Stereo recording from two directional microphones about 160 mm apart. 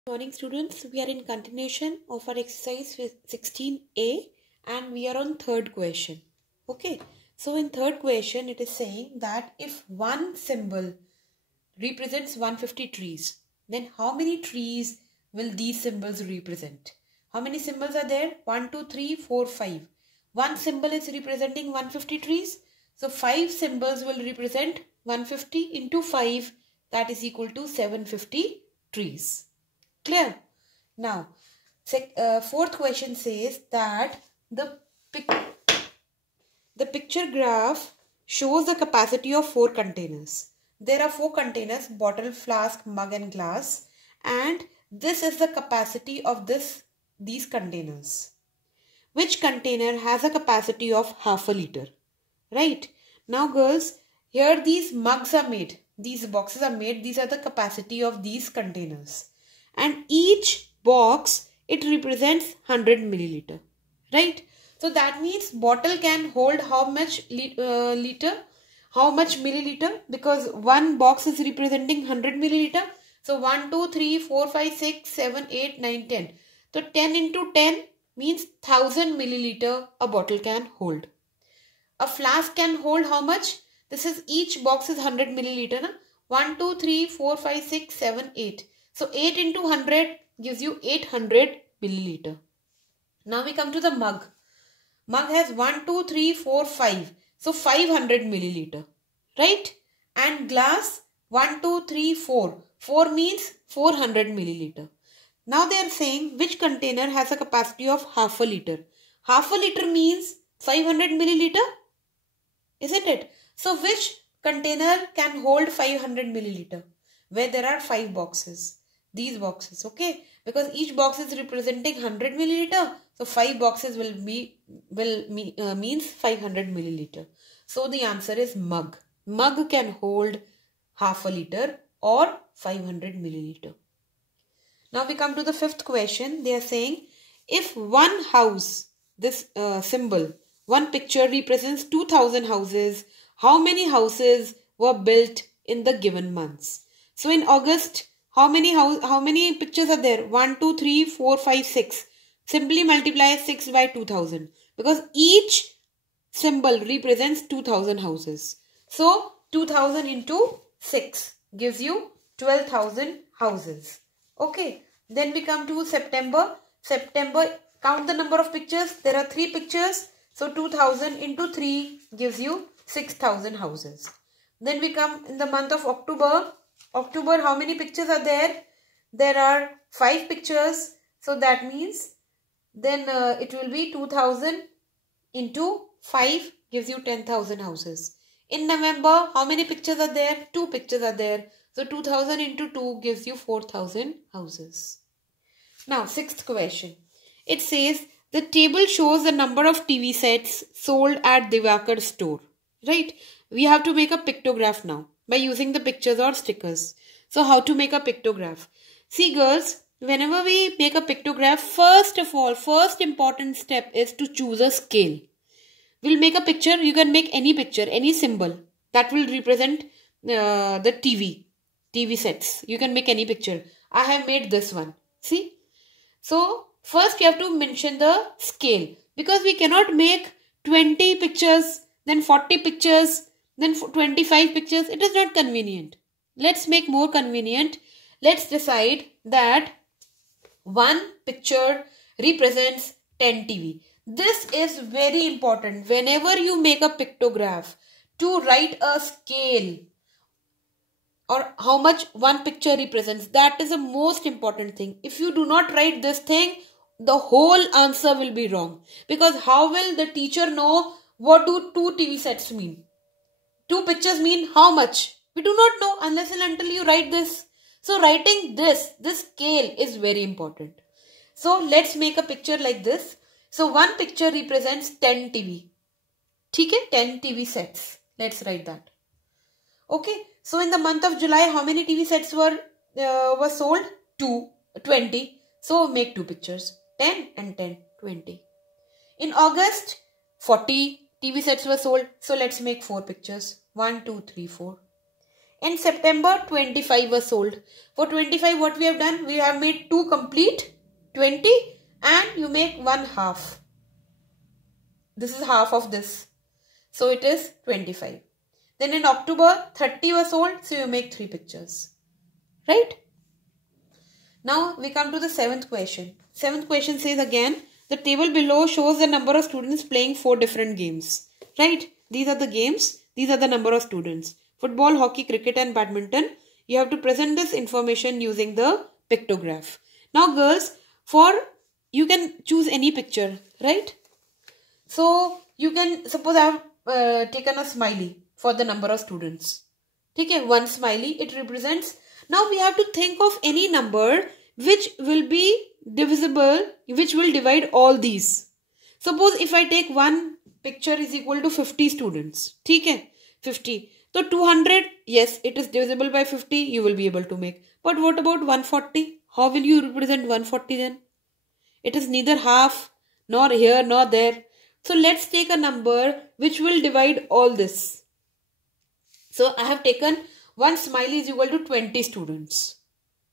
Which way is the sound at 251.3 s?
35° right (ahead or behind).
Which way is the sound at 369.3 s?
35° right (ahead or behind).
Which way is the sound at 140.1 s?
35° right (ahead or behind).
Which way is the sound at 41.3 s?
35° right (ahead or behind).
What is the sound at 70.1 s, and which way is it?
A woman's voice, 20° right (ahead or behind).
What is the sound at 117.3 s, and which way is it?
Speech, 35° right (ahead or behind).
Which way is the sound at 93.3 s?
35° right (ahead or behind).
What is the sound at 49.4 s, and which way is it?
A woman's voice, 35° right (ahead or behind).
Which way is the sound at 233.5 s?
40° right (ahead or behind).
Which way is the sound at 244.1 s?
25° right (ahead or behind).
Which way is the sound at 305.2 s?
25° right (ahead or behind).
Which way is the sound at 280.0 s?
20° right (ahead or behind).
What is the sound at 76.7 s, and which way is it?
A woman's voice, 40° right (ahead or behind).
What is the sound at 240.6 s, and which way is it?
A woman's voice, 30° right (ahead or behind).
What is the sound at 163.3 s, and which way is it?
A woman's voice, 20° right (ahead or behind).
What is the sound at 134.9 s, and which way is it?
Speech, 25° right (ahead or behind).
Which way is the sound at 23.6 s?
35° right (ahead or behind).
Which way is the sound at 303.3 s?
25° right (ahead or behind).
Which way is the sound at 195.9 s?
30° right (ahead or behind).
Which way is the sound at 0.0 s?
40° right (ahead or behind).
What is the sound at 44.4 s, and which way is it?
A woman's voice, 35° right (ahead or behind).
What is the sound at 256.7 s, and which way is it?
A woman's voice, 35° right (ahead or behind).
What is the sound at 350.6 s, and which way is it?
A woman's voice, 35° right (ahead or behind).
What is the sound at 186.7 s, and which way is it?
A woman's voice, 30° right (ahead or behind).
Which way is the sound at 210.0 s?
40° right (ahead or behind).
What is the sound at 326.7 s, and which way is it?
A woman's voice, 35° right (ahead or behind).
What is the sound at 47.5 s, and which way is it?
Speech, 30° right (ahead or behind).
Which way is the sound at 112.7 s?
35° right (ahead or behind).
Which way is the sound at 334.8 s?
25° right (ahead or behind).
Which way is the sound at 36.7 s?
35° right (ahead or behind).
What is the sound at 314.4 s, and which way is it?
Speech, 25° right (ahead or behind).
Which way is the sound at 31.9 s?
30° right (ahead or behind).